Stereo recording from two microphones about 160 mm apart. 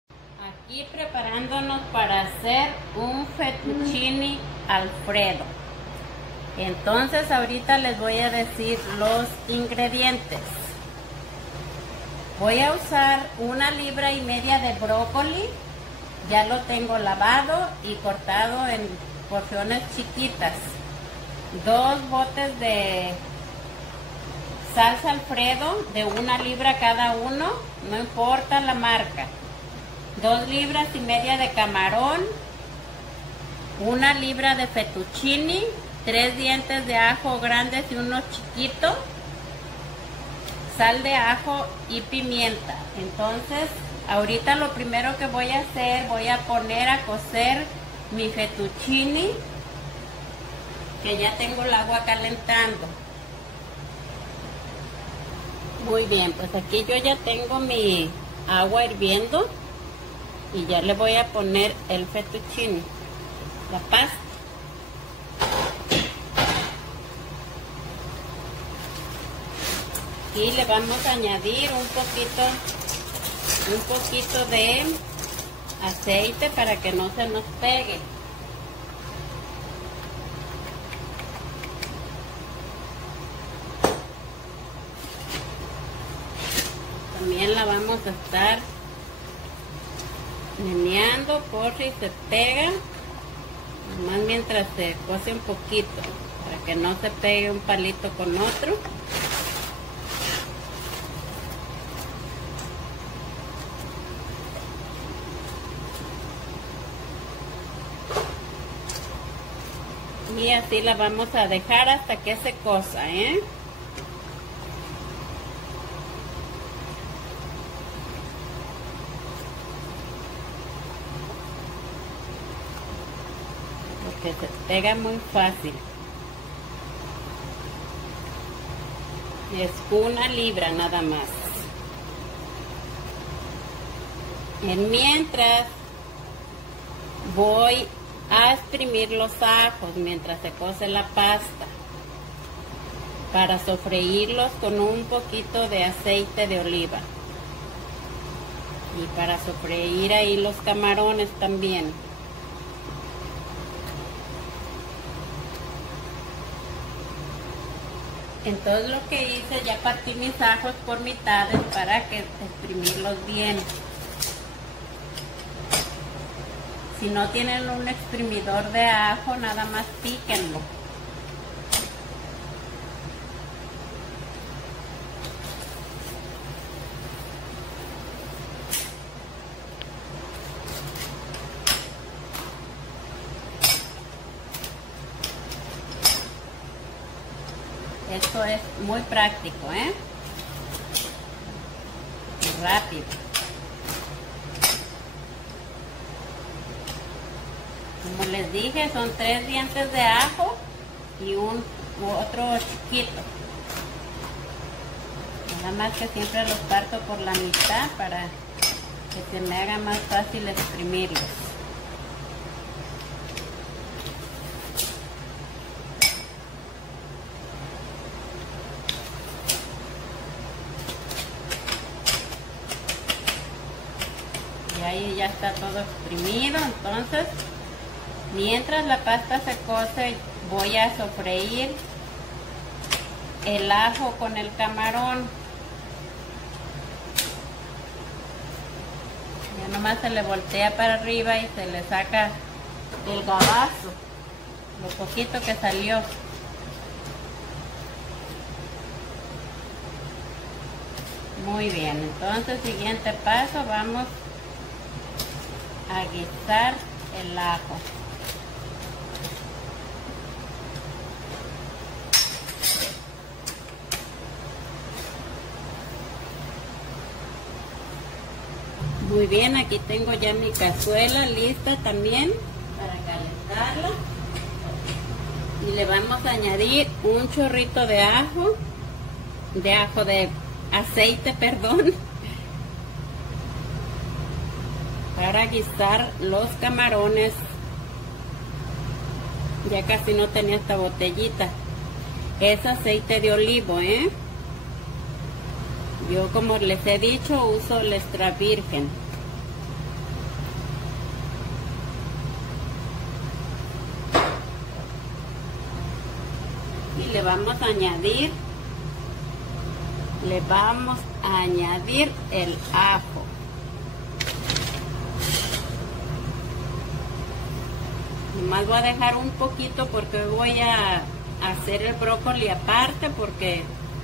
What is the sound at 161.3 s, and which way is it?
A woman's voice, 5° left (ahead or behind).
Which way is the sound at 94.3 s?
60° right (ahead or behind).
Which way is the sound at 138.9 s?
60° right (ahead or behind).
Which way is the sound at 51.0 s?
65° left (ahead or behind).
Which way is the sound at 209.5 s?
15° left (ahead or behind).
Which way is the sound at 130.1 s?
50° right (ahead or behind).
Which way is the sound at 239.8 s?
Centre (ahead or behind).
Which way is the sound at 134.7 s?
60° right (ahead or behind).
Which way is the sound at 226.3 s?
5° left (ahead or behind).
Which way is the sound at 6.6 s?
10° left (ahead or behind).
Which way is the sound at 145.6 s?
55° right (ahead or behind).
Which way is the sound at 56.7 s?
45° right (ahead or behind).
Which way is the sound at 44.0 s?
Centre (ahead or behind).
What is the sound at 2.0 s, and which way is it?
A woman's voice, 35° left (ahead or behind).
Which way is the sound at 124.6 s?
55° right (ahead or behind).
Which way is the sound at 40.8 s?
5° right (ahead or behind).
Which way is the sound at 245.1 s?
Centre (ahead or behind).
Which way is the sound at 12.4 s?
15° left (ahead or behind).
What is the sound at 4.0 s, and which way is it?
A woman's voice, 10° left (ahead or behind).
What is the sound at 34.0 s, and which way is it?
A woman's voice, centre (ahead or behind).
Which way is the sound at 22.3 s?
10° left (ahead or behind).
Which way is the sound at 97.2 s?
60° right (ahead or behind).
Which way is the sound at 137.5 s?
65° right (ahead or behind).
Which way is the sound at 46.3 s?
Centre (ahead or behind).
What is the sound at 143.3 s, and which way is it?
Speech, 55° right (ahead or behind).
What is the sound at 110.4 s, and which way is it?
A woman's voice, 60° right (ahead or behind).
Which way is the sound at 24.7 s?
5° left (ahead or behind).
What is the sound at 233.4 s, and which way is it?
A woman's voice, 5° left (ahead or behind).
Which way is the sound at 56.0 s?
25° right (ahead or behind).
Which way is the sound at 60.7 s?
40° right (ahead or behind).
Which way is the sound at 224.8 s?
5° left (ahead or behind).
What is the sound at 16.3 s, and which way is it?
A woman's voice, 15° left (ahead or behind).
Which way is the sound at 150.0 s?
55° right (ahead or behind).